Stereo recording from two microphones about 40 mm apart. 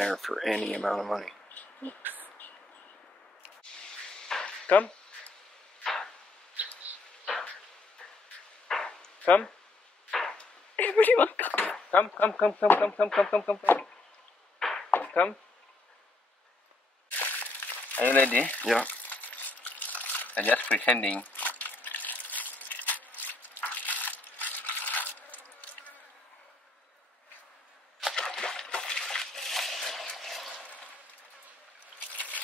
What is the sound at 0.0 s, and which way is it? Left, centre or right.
Speech, centre.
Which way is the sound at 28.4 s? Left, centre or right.
Centre.